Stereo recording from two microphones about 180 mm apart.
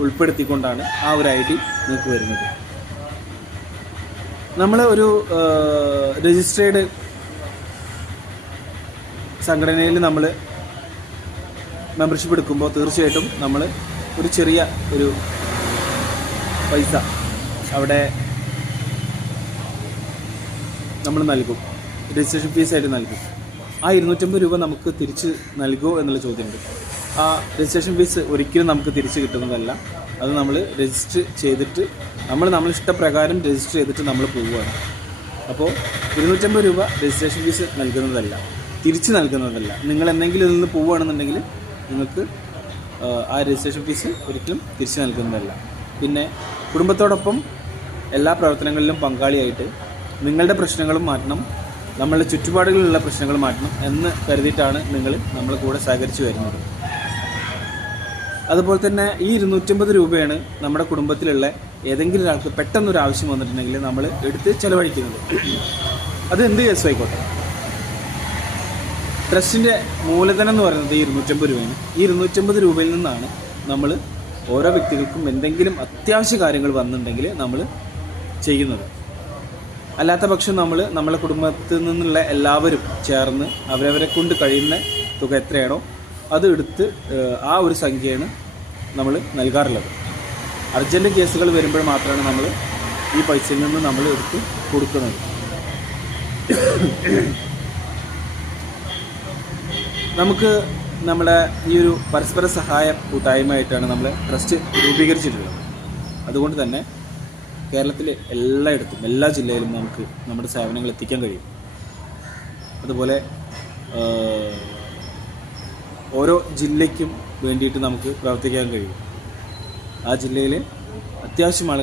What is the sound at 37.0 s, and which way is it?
Speech, 15° right (ahead or behind).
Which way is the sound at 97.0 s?
15° right (ahead or behind).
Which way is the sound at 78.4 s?
15° right (ahead or behind).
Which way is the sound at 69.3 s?
20° right (ahead or behind).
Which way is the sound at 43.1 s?
15° right (ahead or behind).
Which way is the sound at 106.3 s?
15° right (ahead or behind).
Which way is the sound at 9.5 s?
20° right (ahead or behind).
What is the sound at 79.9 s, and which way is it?
A man's voice, 20° right (ahead or behind).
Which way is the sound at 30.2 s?
20° right (ahead or behind).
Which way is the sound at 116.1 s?
15° right (ahead or behind).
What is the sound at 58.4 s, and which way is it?
A man's voice, 15° right (ahead or behind).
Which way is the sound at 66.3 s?
15° right (ahead or behind).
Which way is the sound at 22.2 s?
15° right (ahead or behind).